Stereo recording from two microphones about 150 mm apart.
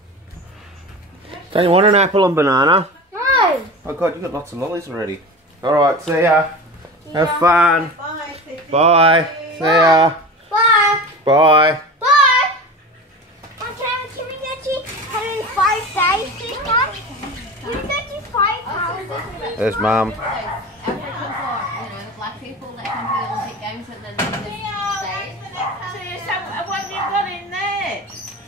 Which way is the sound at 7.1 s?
25° right (ahead or behind).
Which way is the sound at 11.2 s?
35° right (ahead or behind).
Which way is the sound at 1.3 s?
40° right (ahead or behind).